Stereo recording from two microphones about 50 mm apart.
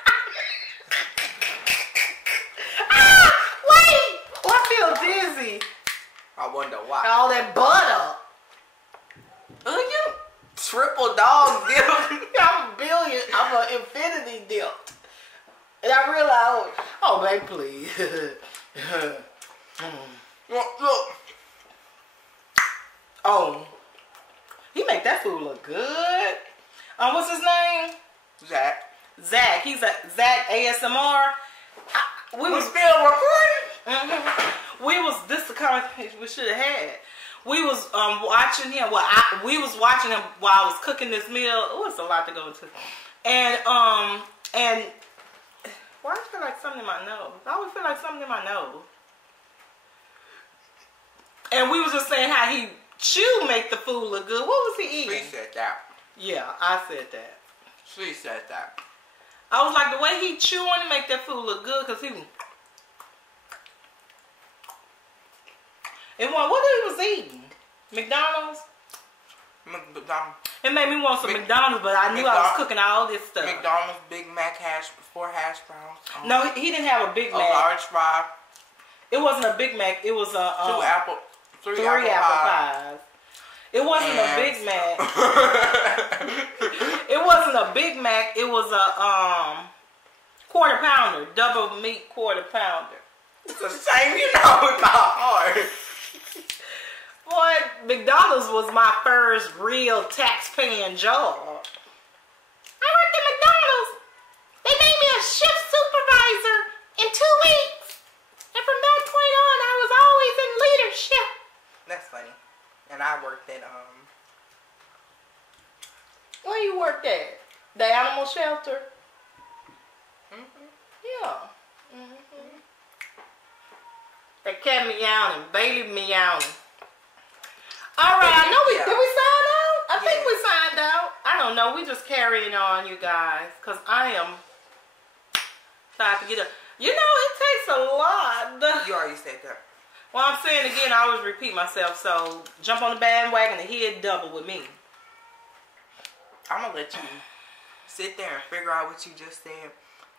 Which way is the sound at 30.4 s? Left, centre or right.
Centre.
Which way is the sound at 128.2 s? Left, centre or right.
Left.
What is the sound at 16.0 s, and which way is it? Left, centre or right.
Speech, centre.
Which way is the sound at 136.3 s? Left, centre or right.
Left.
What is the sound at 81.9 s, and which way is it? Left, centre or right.
Speech, centre.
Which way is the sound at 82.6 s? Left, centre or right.
Centre.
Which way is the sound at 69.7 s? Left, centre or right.
Centre.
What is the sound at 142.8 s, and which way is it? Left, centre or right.
Speech, centre.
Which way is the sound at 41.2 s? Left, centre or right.
Left.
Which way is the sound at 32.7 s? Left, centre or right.
Centre.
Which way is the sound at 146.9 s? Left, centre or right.
Left.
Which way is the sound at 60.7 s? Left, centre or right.
Left.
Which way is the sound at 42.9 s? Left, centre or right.
Left.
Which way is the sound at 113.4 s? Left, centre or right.
Centre.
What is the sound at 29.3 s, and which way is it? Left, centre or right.
Speech, centre.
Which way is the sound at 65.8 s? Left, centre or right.
Centre.